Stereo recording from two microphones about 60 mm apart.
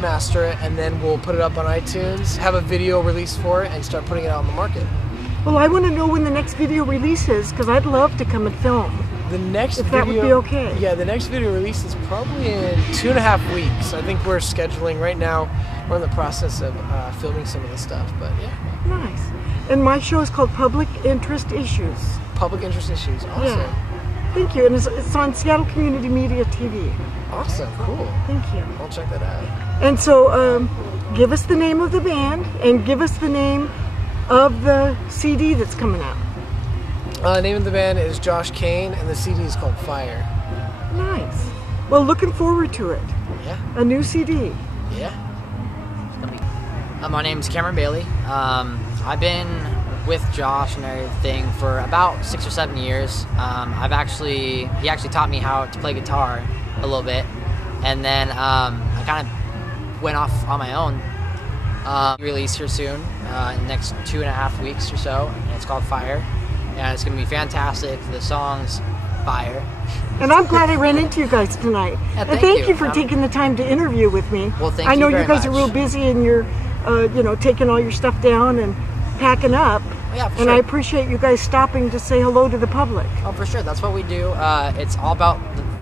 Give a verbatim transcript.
master it, and then we'll put it up on iTunes, have a video release for it, and start putting it out on the market. Well, I want to know when the next video releases, because I'd love to come and film. The next if video, that would be okay. Yeah, the next video release is probably in two and a half weeks. I think we're scheduling right now. We're in the process of uh, filming some of the stuff, but yeah. Nice. And my show is called Public Interest Issues. Public Interest Issues. Awesome. Yeah. Thank you. And it's, it's on Seattle Community Media T V. Awesome. Cool. Thank you. I'll check that out. And so, um, give us the name of the band and give us the name of the C D that's coming out. Uh, the name of the band is Josh Kane, and the C D is called Fire. Nice. Well, looking forward to it. Yeah. A new C D. Yeah. Uh, my name's Cameron Bailey. Um, I've been with Josh and everything for about six or seven years. Um, I've actually, he actually taught me how to play guitar a little bit, and then um, I kind of went off on my own. Um, release here soon, uh, in the next two and a half weeks or so, and it's called Fire. And it's going to be fantastic. The song's fire. And I'm glad I ran into you guys tonight. Yeah, thank and thank you, you for um, taking the time to interview with me. Well, thank I know you, you guys much. are real busy and you're, uh, you know, taking all your stuff down and packing up. Well, yeah, for and sure. I appreciate you guys stopping to say hello to the public. Oh, for sure. That's what we do. Uh, it's all about the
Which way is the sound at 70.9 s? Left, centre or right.
Centre.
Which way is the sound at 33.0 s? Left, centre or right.
Right.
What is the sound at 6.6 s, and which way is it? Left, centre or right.
Speech, centre.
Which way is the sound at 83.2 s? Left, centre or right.
Centre.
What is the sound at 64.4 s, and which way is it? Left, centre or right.
Speech, centre.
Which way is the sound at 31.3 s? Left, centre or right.
Right.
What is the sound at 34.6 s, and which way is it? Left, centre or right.
Music, right.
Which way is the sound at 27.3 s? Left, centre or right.
Centre.